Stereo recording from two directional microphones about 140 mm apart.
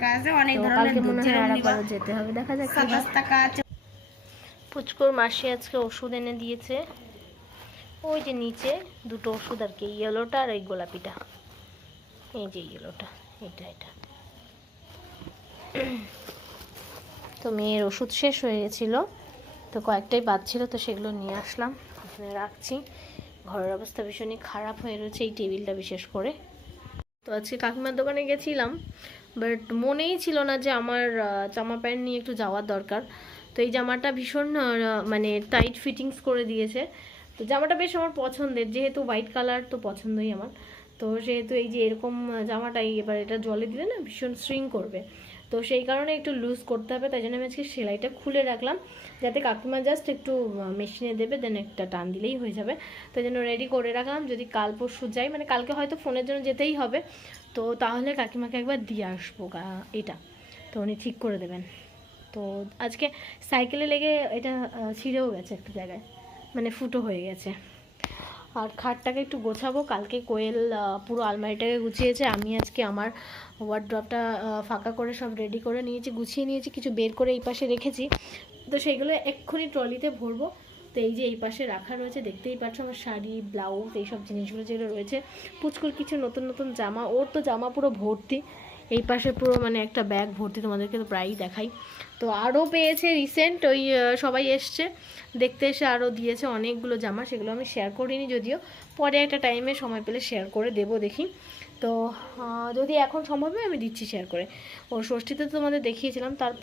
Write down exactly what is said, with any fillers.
যেতে হবে, দেখা যাক। পুচকুর মাসি আজকে ওষুধ এনে দিয়েছে, ওই যে নিচে দুটো ওষুধ আর কি, ইয়েলোটা আর এই গোলাপিটা, এই যে ইয়েলোটা, এটা এটা তো মেয়ের ওষুধ শেষ হয়ে গেছিলো, তো কয়েকটাই বাদ ছিল, তো সেগুলো নিয়ে আসলাম, এখানে রাখছি। ঘরের অবস্থা ভীষণই খারাপ হয়ে রয়েছে, এই টেবিলটা বিশেষ করে। তো আজকে কাকিমার দোকানে গেছিলাম, বাট মনেই ছিল না যে আমার জামা প্যান্ট নিয়ে একটু যাওয়ার দরকার। তো এই জামাটা ভীষণ মানে টাইট ফিটিংস করে দিয়েছে, তো জামাটা বেশ আমার পছন্দের, যেহেতু হোয়াইট কালার তো পছন্দই আমার। তো সেহেতু এই যে এরকম জামাটাই এবার এটা জলে দিলে না ভীষণ শ্রিং করবে, তো সেই কারণে একটু লুজ করতে হবে। তাই জন্য আমি আজকে সেলাইটা খুলে রাখলাম, যাতে কাকিমা জাস্ট একটু মেশিনে দেবে, দেন একটা টান দিলেই হয়ে যাবে। তাই জন্য রেডি করে রাখলাম, যদি কাল পরশু যাই, মানে কালকে হয়তো ফোনের জন্য যেতেই হবে, তো তাহলে কাকিমাকে একবার দিয়ে আসবো এটা, তো উনি ঠিক করে দেবেন। তো আজকে সাইকেলে লেগে এটা ছিঁড়েও গেছে একটা জায়গায়, মানে ফুটো হয়ে গেছে। আর খাটটাকে একটু গোছাবো, কালকে কোয়েল পুরো আলমারিটাকে গুছিয়েছে, আমি আজকে আমার ওয়ার্ড্রপটা ফাঁকা করে সব রেডি করে নিয়েছি, গুছিয়ে নিয়েছি, কিছু বের করে এই পাশে রেখেছি, তো সেইগুলো এক্ষুনি ট্রলিতে ভরবো। তো এই যে এই পাশে রাখা রয়েছে, দেখতেই পাচ্ছ আমার শাড়ি, ব্লাউজ, এইসব জিনিসগুলো যেগুলো রয়েছে, পুচকুর কিছু নতুন নতুন জামা, ওর তো জামা পুরো ভর্তি, এই পাশে পুরো মানে একটা ব্যাগ ভর্তি, তোমাদেরকে তো প্রায়ই দেখাই। তো আরও পেয়েছে রিসেন্ট, ওই সবাই এসছে দেখতে, এসে আরও দিয়েছে অনেকগুলো জামা, সেগুলো আমি শেয়ার করিনি, যদিও পরে একটা টাইমে সময় পেলে শেয়ার করে দেবো দেখি। তো যদি এখন সম্ভব হয় আমি দিচ্ছি শেয়ার করে। ওর ষষ্ঠীতে তো তোমাদের দেখিয়েছিলাম, তার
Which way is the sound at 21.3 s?
20° right (ahead or behind).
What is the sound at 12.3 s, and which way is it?
Speech, 10° right (ahead or behind).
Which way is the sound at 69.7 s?
Centre (ahead or behind).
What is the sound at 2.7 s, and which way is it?
A woman's voice, 90° left.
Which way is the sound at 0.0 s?
90° left.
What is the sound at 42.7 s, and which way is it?
A woman's voice, 15° right (ahead or behind).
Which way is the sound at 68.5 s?
20° left (ahead or behind).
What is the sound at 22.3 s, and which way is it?
A woman's voice, 5° right (ahead or behind).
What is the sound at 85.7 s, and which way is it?
Speech, 10° right (ahead or behind).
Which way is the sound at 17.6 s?
25° right (ahead or behind).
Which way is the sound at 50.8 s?
15° right (ahead or behind).